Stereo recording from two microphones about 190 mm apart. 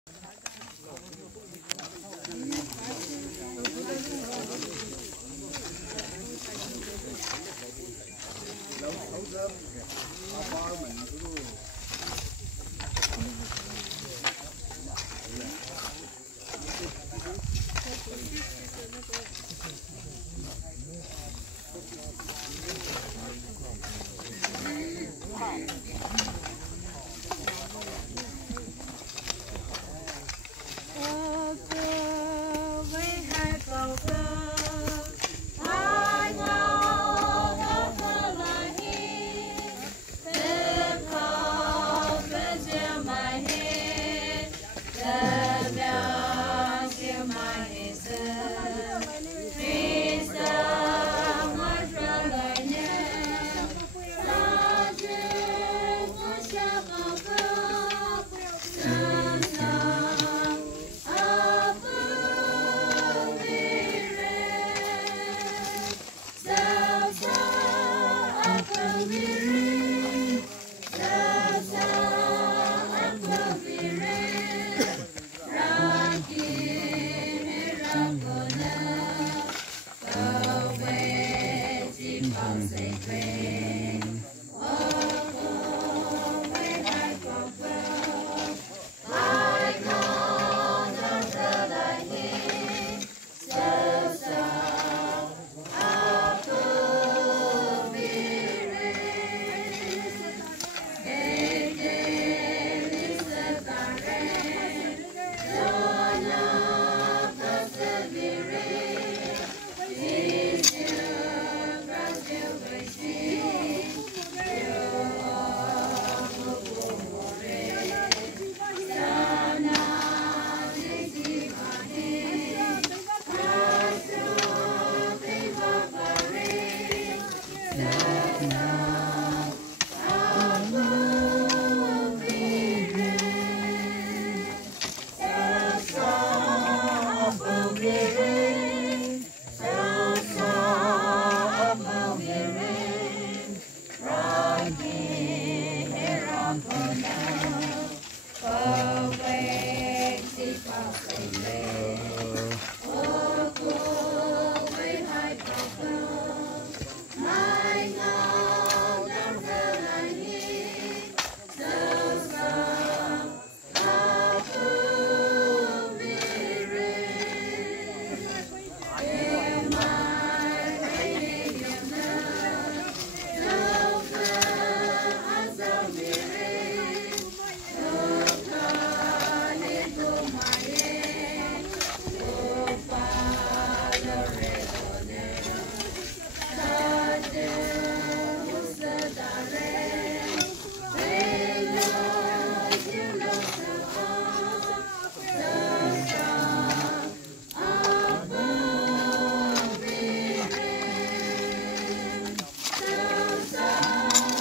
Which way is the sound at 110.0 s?
55° right (ahead or behind).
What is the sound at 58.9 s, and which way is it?
Music, 55° right (ahead or behind).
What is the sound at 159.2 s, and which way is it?
Chant, 55° right (ahead or behind).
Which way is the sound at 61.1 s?
55° right (ahead or behind).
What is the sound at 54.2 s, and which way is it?
Choir, 50° right (ahead or behind).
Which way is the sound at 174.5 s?
55° right (ahead or behind).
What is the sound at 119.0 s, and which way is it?
Choir, 45° right (ahead or behind).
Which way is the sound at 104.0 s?
55° right (ahead or behind).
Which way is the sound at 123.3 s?
50° right (ahead or behind).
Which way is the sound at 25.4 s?
25° left (ahead or behind).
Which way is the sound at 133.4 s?
55° right (ahead or behind).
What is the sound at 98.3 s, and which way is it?
Music, 55° right (ahead or behind).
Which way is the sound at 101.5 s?
55° right (ahead or behind).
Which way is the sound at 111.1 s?
55° right (ahead or behind).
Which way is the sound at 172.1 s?
55° right (ahead or behind).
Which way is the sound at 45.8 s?
5° right (ahead or behind).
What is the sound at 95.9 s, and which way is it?
Singing, 55° right (ahead or behind).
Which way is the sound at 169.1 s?
55° right (ahead or behind).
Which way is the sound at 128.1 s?
50° right (ahead or behind).